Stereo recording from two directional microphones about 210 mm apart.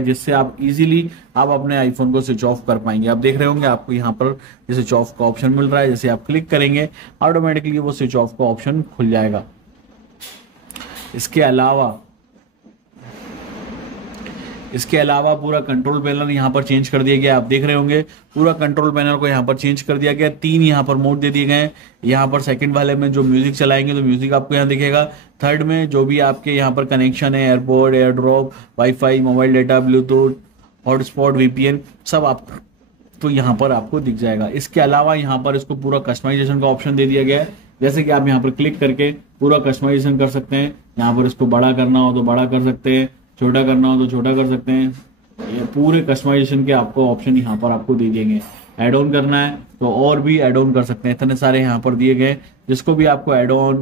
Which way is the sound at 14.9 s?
50° right (ahead or behind).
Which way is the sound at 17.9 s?
50° right (ahead or behind).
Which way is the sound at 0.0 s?
40° right (ahead or behind).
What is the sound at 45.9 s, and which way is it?
A man's voice, 40° right (ahead or behind).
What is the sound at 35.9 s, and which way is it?
A man's voice, 45° right (ahead or behind).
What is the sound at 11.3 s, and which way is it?
A man's voice, 45° right (ahead or behind).